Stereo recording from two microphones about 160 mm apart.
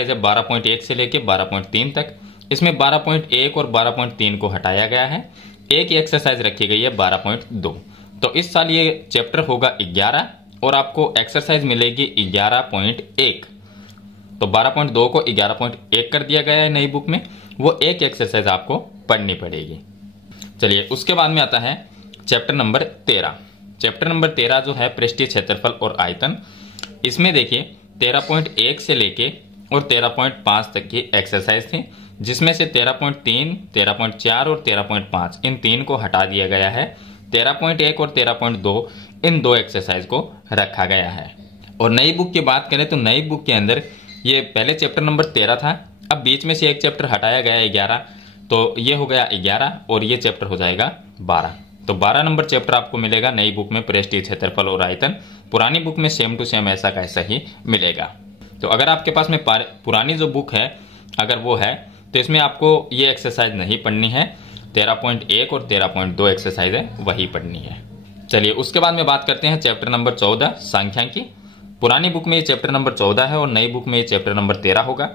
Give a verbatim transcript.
बारह पॉइंट एक से लेके बारह पॉइंट तीन तक। इसमें बारह पॉइंट एक और बारह पॉइंट तीन को हटाया गया है, एक ही एक्सरसाइज रखी गई है बारह पॉइंट दो। तो इस साल ये चैप्टर होगा ग्यारह और आपको एक्सरसाइज मिलेगी ग्यारह पॉइंट एक। तो बारह पॉइंट दो को ग्यारह पॉइंट एक कर दिया गया है नई बुक में, वो एक एक्सरसाइज आपको पढ़नी पड़ेगी। चलिए उसके बाद में आता है चैप्टर नंबर तेरह। चैप्टर नंबर तेरह जो है पृष्ठीय क्षेत्रफल और आयतन। इसमें देखिए तेरह पॉइंट एक से लेके और तेरह पॉइंट पाँच तक की एक्सरसाइज थी, जिसमें से तेरह पॉइंट तीन, तेरह पॉइंट चार और तेरह पॉइंट पाँच इन तीन को हटा दिया गया है। तेरह पॉइंट एक और तेरह पॉइंट दो इन दो एक्सरसाइज को रखा गया है। और नई बुक की बात करें तो नई बुक के अंदर ये पहले चैप्टर नंबर तेरह था, अब बीच में से एक चैप्टर हटाया गया है ग्यारह, तो ये हो गया ग्यारह और ये चैप्टर हो जाएगा बारह। तो बारह नंबर चैप्टर आपको मिलेगा नई बुक में पृष्ठीय क्षेत्रफल और आयतन। पुरानी बुक में सेम टू सेम ऐसा का ऐसा ही मिलेगा। तो अगर आपके पास में पुरानी जो बुक है अगर वो है तो इसमें आपको ये एक्सरसाइज नहीं पढ़नी है, तेरह पॉइंट एक और तेरह पॉइंट दो एक्सरसाइज है वही पढ़नी है। चलिए उसके बाद में बात करते हैं चैप्टर नंबर चौदह सांख्यिकी। पुरानी बुक में ये चैप्टर नंबर चौदह है और नई बुक में ये चैप्टर नंबर तेरह होगा।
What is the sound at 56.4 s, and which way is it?
Speech, 35° left (ahead or behind).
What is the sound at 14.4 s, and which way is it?
Speech, 35° left (ahead or behind).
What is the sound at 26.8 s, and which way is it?
Speech, 40° left (ahead or behind).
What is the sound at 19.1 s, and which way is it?
Speech, 30° left (ahead or behind).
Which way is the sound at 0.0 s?
35° left (ahead or behind).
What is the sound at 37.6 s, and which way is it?
Speech, 35° left (ahead or behind).